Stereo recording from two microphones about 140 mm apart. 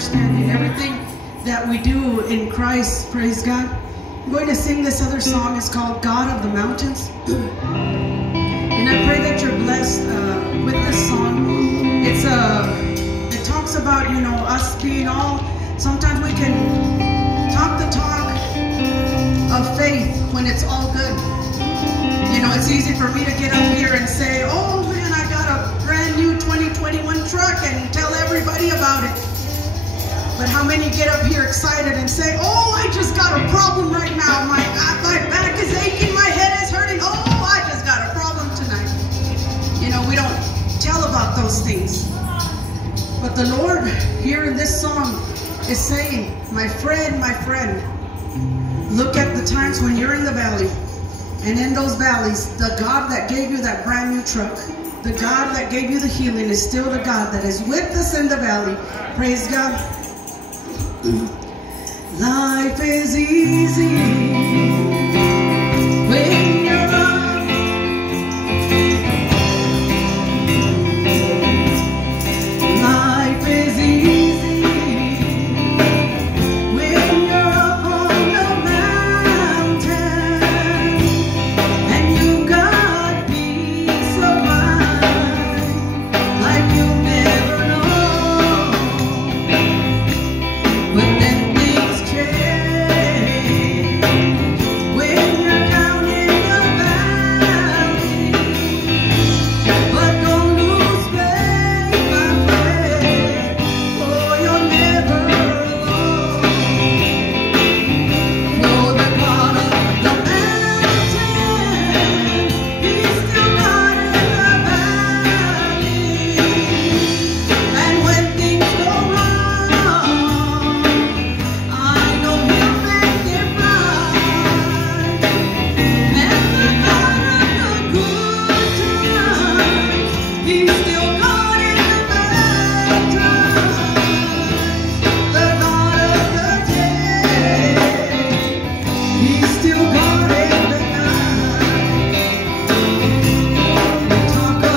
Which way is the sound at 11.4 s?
15° right (ahead or behind).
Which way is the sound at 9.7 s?
5° right (ahead or behind).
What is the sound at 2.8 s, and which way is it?
A man's voice, 5° right (ahead or behind).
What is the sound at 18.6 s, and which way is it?
Music, 15° right (ahead or behind).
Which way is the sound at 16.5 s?
20° right (ahead or behind).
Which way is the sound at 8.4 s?
15° right (ahead or behind).